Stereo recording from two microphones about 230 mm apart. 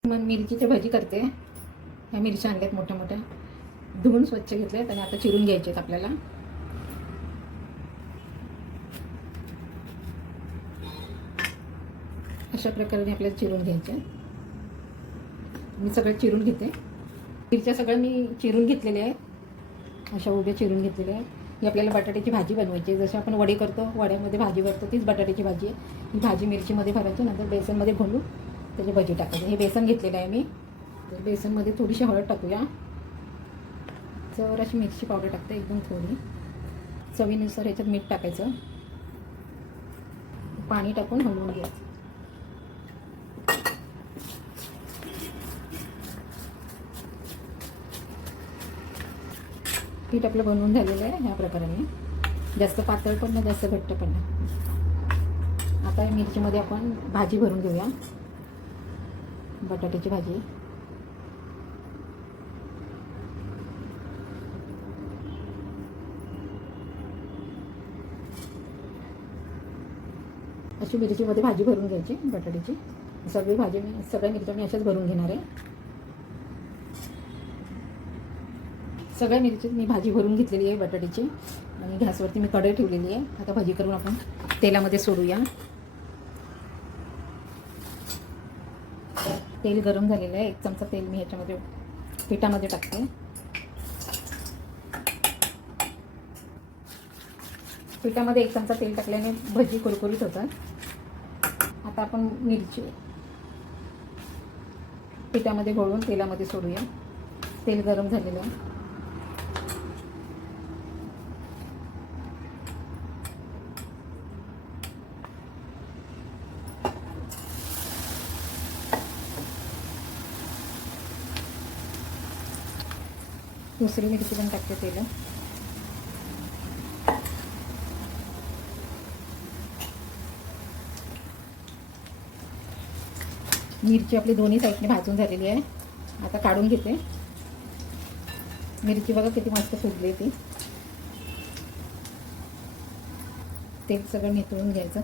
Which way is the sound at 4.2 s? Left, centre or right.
Right.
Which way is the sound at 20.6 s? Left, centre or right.
Left.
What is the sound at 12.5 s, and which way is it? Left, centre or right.
Speech, right.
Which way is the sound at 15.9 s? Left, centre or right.
Right.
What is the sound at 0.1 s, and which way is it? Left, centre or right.
Speech, right.